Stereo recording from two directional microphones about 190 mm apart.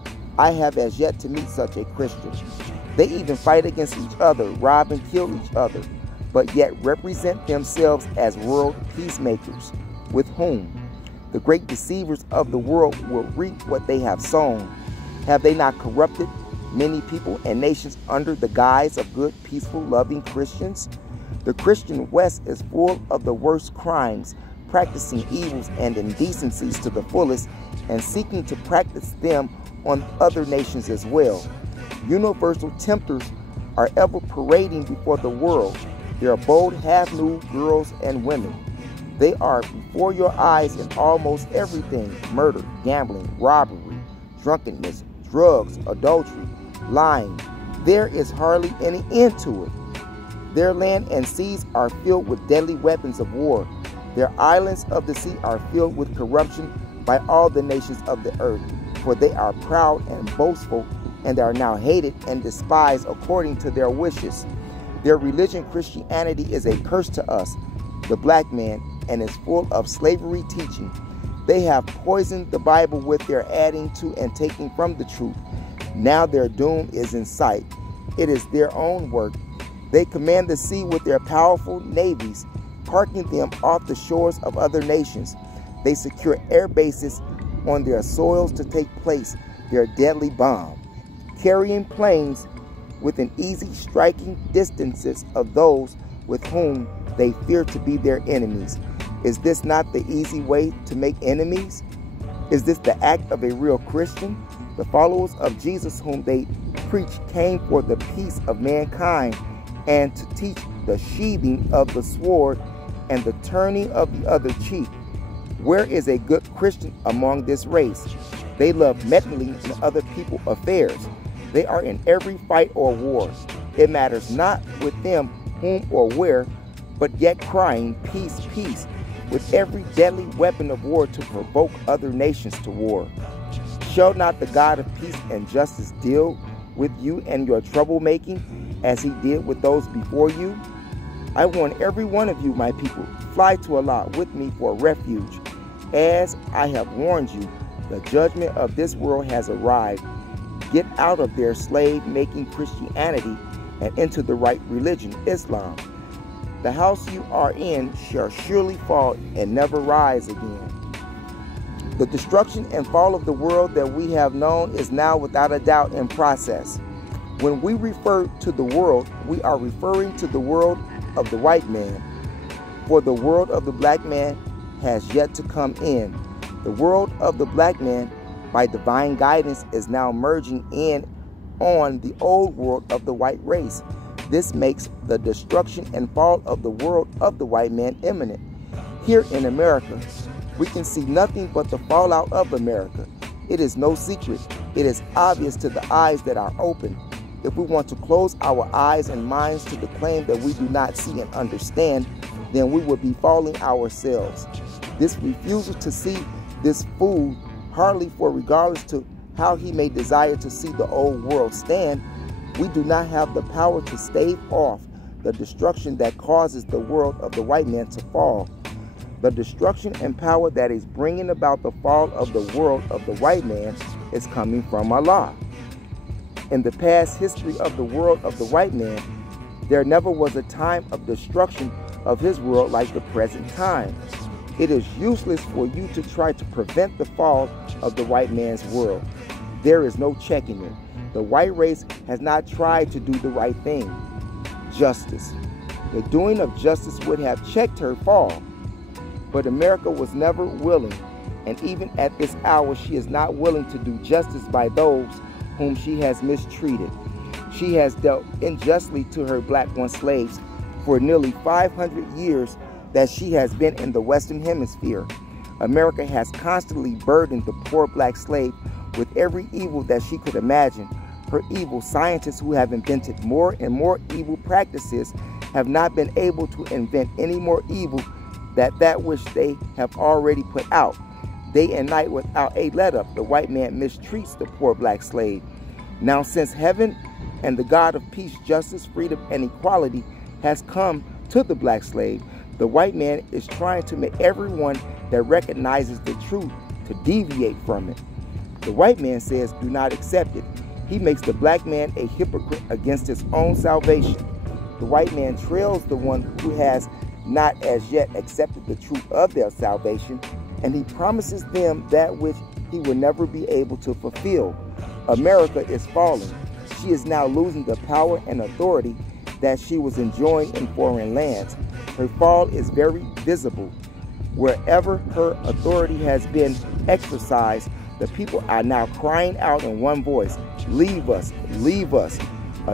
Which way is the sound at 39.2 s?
20° left (ahead or behind).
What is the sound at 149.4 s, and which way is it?
Speech, 20° left (ahead or behind).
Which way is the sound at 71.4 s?
15° left (ahead or behind).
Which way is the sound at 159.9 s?
20° left (ahead or behind).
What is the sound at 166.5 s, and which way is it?
Speech, 10° left (ahead or behind).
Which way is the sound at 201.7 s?
15° left (ahead or behind).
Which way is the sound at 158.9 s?
25° left (ahead or behind).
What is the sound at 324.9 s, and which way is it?
Speech, 35° left (ahead or behind).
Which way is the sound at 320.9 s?
15° left (ahead or behind).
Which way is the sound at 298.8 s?
15° left (ahead or behind).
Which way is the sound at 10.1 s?
10° left (ahead or behind).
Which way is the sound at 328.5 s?
15° left (ahead or behind).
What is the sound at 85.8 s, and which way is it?
Speech, 15° left (ahead or behind).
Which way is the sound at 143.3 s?
15° left (ahead or behind).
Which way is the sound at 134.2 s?
15° left (ahead or behind).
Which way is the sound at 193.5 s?
15° left (ahead or behind).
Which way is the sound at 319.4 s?
15° left (ahead or behind).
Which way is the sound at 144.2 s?
35° left (ahead or behind).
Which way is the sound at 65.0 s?
15° left (ahead or behind).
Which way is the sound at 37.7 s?
15° left (ahead or behind).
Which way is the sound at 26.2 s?
15° left (ahead or behind).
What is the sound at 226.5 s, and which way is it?
Speech, 15° left (ahead or behind).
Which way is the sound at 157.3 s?
30° left (ahead or behind).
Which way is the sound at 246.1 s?
35° left (ahead or behind).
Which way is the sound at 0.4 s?
20° left (ahead or behind).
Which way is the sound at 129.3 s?
Centre (ahead or behind).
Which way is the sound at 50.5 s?
20° left (ahead or behind).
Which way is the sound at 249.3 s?
30° left (ahead or behind).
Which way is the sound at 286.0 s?
10° left (ahead or behind).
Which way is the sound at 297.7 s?
30° left (ahead or behind).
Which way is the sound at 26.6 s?
Centre (ahead or behind).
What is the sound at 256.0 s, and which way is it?
Speech, 25° left (ahead or behind).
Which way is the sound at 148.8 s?
35° left (ahead or behind).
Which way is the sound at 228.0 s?
30° left (ahead or behind).